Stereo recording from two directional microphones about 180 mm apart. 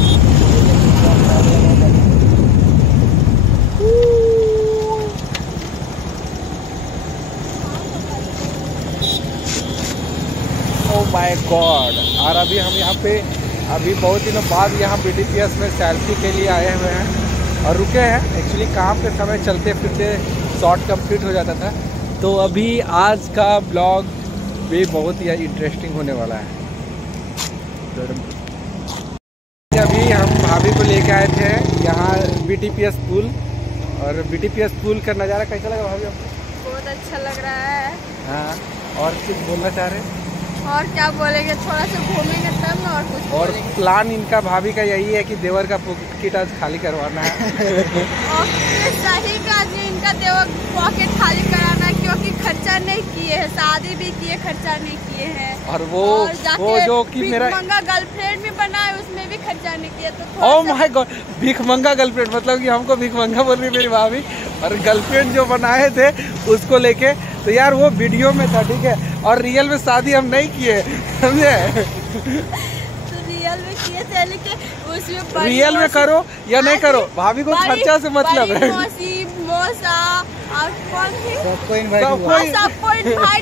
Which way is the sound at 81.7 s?
55° right (ahead or behind).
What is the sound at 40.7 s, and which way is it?
Speech, 5° right (ahead or behind).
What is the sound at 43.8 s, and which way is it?
Speech, 5° left (ahead or behind).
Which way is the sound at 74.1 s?
15° right (ahead or behind).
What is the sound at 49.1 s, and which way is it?
Speech, 15° right (ahead or behind).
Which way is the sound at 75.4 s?
15° left (ahead or behind).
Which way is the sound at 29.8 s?
Centre (ahead or behind).